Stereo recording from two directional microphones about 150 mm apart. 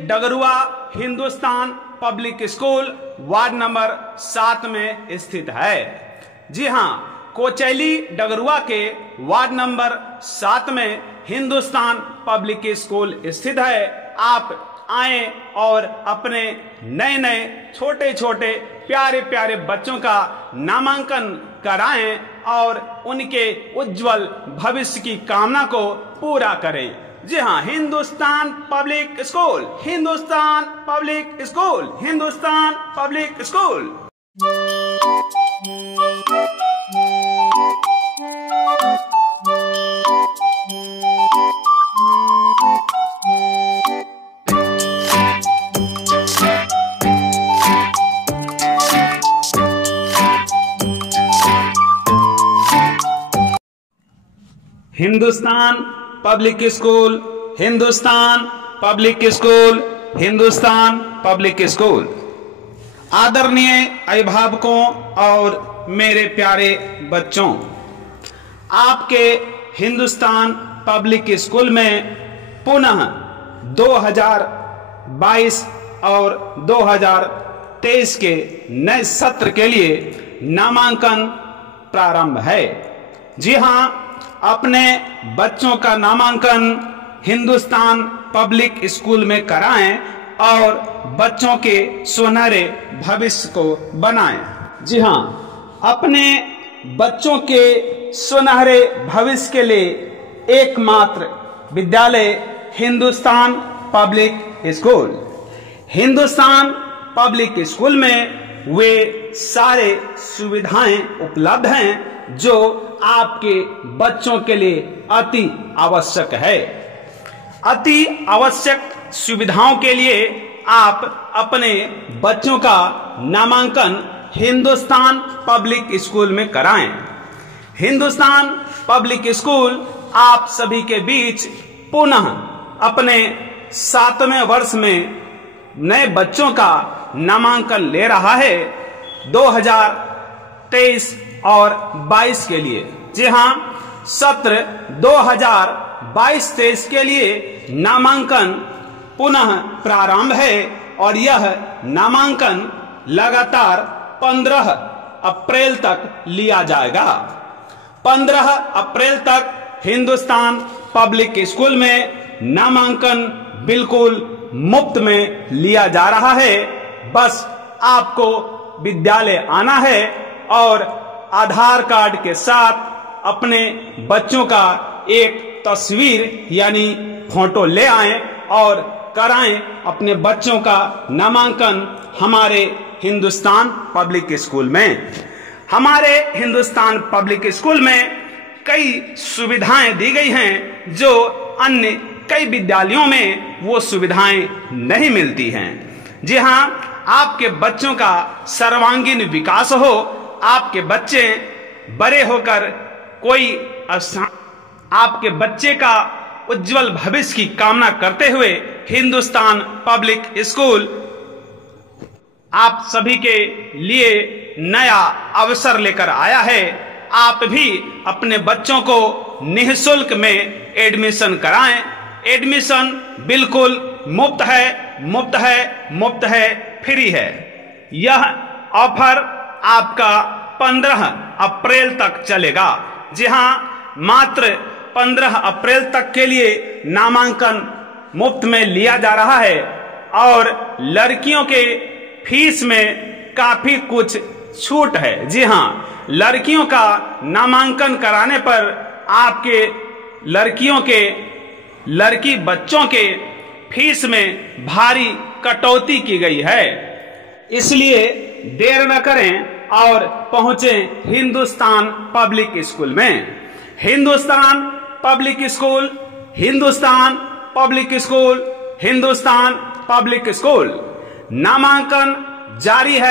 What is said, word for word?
Dagarua Hindustan public school ward number सात में स्थित है। जी हाँ, कोचैली डगरुआ के वार्ड नंबर सात में हिंदुस्तान पब्लिक स्कूल स्थित है। आप आए और अपने नए नए छोटे छोटे प्यारे प्यारे बच्चों का नामांकन कराएं और उनके उज्जवल भविष्य की कामना को पूरा करें। जी हाँ, Hindustan public school, Hindustan public school, Hindustan public school. Hindustan public school, Hindustan public school, Hindustan public school. आदरणीय अभिभावकों और मेरे प्यारे बच्चों, आपके हिंदुस्तान पब्लिक स्कूल में पुनः दो हज़ार बाईस और दो हज़ार तेईस के नए सत्र के लिए नामांकन प्रारंभ है। जी हाँ, अपने बच्चों का नामांकन हिंदुस्तान पब्लिक स्कूल में कराएं और बच्चों के सुनहरे भविष्य को बनाएं। जी हाँ, अपने बच्चों के सुनहरे भविष्य के लिए एकमात्र विद्यालय Hindustan public school. Hindustan public school में वे सारे सुविधाएं उपलब्ध हैं जो आपके बच्चों के लिए अति आवश्यक है। अति आवश्यक सुविधाओं के लिए आप अपने बच्चों का नामांकन हिंदुस्तान पब्लिक स्कूल में कराएं। हिंदुस्तान पब्लिक स्कूल आप सभी के बीच पुनः अपने सातवें वर्ष में नए बच्चों का नामांकन ले रहा है दो हज़ार तेईस और बाईस के लिए। जी हाँ, सत्र दो हज़ार बाईस तेईस के लिए नामांकन पुनः प्रारंभ है और यह नामांकन लगातार पंद्रह अप्रैल तक लिया जाएगा। पंद्रह अप्रैल तक हिंदुस्तान पब्लिक स्कूल में नामांकन बिल्कुल मुफ्त में लिया जा रहा है। बस आपको विद्यालय आना है और आधार कार्ड के साथ अपने बच्चों का एक तस्वीर यानी फोटो ले आएं और कराएं अपने बच्चों का नामांकन हमारे हिंदुस्तान पब्लिक स्कूल में। हमारे हिंदुस्तान पब्लिक स्कूल में कई सुविधाएं दी गई हैं जो अन्य कई विद्यालयों में वो सुविधाएं नहीं मिलती हैं। जी हाँ, आपके बच्चों का सर्वांगीण विकास हो, आपके बच्चे बड़े होकर कोई आपके बच्चे का उज्जवल भविष्य की कामना करते हुए हिंदुस्तान पब्लिक स्कूल आप सभी के लिए नया अवसर लेकर आया है। आप भी अपने बच्चों को निःशुल्क में एडमिशन कराएं। एडमिशन बिल्कुल मुफ्त है, मुफ्त है, मुफ्त है, फ्री है। यह ऑफर आपका पंद्रह अप्रैल तक चलेगा। जी हाँ, मात्र पंद्रह अप्रैल तक के लिए नामांकन मुफ्त में लिया जा रहा है और लड़कियों के फीस में काफी कुछ छूट है। जी हाँ, लड़कियों का नामांकन कराने पर आपके लड़कियों के लड़की बच्चों के फीस में भारी कटौती की गई है। इसलिए देर न करें और पहुंचे हिंदुस्तान पब्लिक स्कूल में। Hindustan public school, Hindustan public school, Hindustan public school. नामांकन जारी है।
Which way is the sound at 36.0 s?
Centre (ahead or behind).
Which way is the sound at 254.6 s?
Centre (ahead or behind).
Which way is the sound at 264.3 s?
15° left (ahead or behind).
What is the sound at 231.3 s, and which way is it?
A man's voice, centre (ahead or behind).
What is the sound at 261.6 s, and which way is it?
A man's voice, 20° left (ahead or behind).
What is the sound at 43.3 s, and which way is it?
Music, 10° left (ahead or behind).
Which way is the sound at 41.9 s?
Centre (ahead or behind).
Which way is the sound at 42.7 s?
Centre (ahead or behind).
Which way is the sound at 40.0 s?
Centre (ahead or behind).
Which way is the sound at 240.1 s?
10° left (ahead or behind).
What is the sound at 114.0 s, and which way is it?
A man's voice, 45° left (ahead or behind).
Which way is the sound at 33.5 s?
5° left (ahead or behind).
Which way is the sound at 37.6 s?
Centre (ahead or behind).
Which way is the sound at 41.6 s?
10° left (ahead or behind).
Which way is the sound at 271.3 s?
15° left (ahead or behind).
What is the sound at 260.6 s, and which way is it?
A man's voice, 30° left (ahead or behind).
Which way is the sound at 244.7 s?
5° left (ahead or behind).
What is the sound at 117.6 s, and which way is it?
A man's voice, 25° left (ahead or behind).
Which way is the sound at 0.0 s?
5° left (ahead or behind).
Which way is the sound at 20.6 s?
20° right (ahead or behind).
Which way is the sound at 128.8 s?
10° left (ahead or behind).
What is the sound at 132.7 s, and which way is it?
A man's voice, 20° left (ahead or behind).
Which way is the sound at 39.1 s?
10° left (ahead or behind).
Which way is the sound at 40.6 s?
10° left (ahead or behind).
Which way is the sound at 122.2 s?
25° left (ahead or behind).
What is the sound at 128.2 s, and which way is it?
A man's voice, 20° left (ahead or behind).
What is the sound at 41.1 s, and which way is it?
Music, centre (ahead or behind).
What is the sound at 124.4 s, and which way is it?
A man's voice, 20° left (ahead or behind).